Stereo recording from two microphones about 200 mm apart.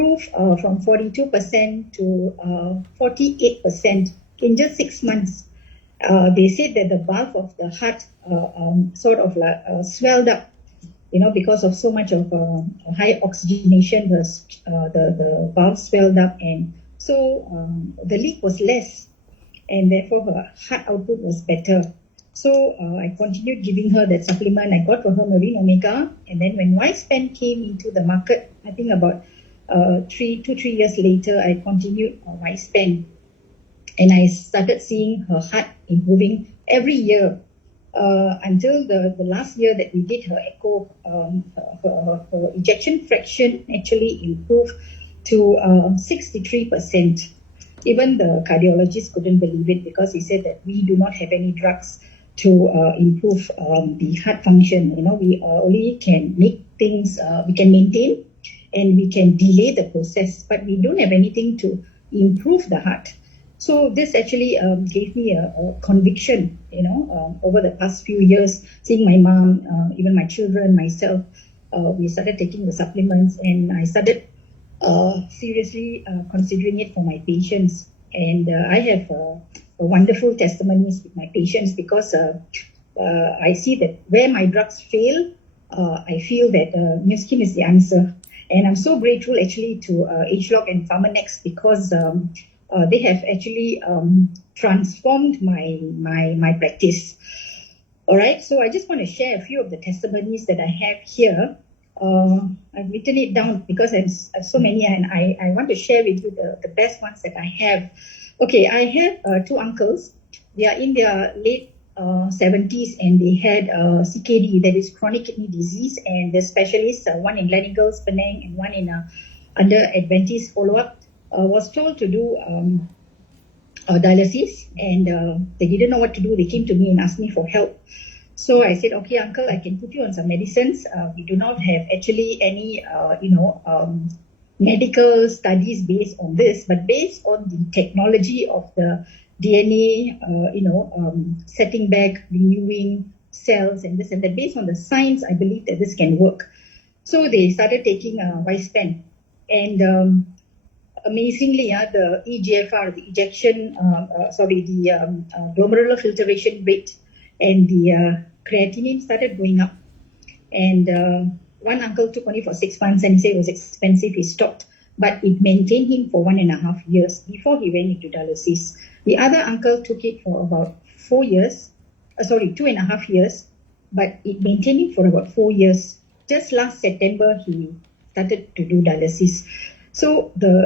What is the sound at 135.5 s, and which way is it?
A woman's voice, 60° left (ahead or behind).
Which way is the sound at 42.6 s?
55° left (ahead or behind).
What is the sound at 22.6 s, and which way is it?
Speech, 55° left (ahead or behind).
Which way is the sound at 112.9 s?
55° left (ahead or behind).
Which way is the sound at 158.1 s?
55° left (ahead or behind).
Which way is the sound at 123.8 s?
60° left (ahead or behind).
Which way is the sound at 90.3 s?
55° left (ahead or behind).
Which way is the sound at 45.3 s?
60° left (ahead or behind).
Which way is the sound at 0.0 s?
55° left (ahead or behind).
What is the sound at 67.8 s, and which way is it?
Speech, 60° left (ahead or behind).